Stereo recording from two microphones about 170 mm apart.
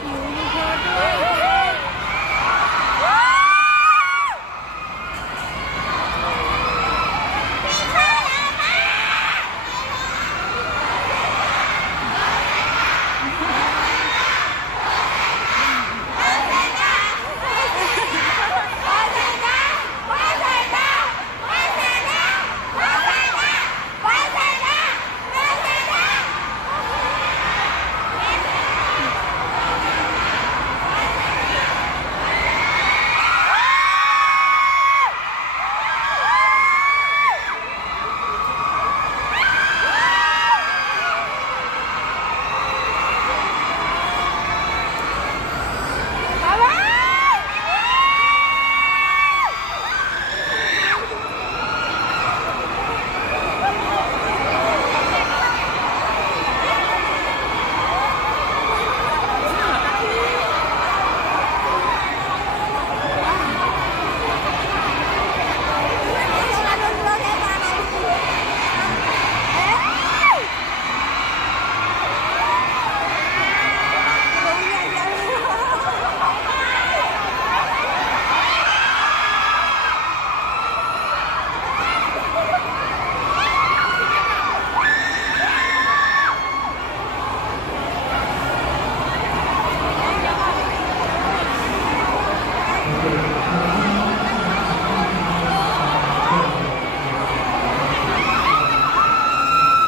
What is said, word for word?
มีเค้กด้วย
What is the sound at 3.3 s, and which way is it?
Music, 10° right (ahead or behind).